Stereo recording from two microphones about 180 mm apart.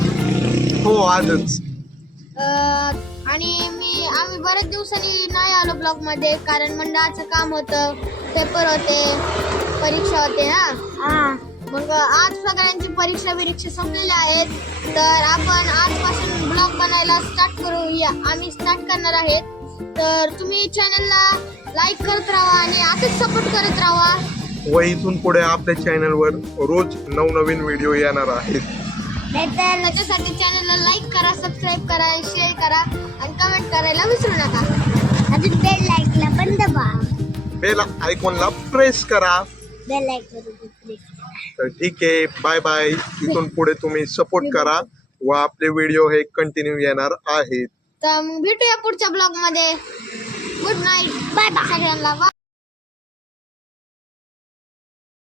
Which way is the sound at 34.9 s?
5° right (ahead or behind).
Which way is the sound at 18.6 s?
25° left (ahead or behind).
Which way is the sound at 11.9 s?
20° left (ahead or behind).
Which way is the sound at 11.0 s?
5° right (ahead or behind).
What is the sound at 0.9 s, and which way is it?
Speech, centre (ahead or behind).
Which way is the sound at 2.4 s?
30° left (ahead or behind).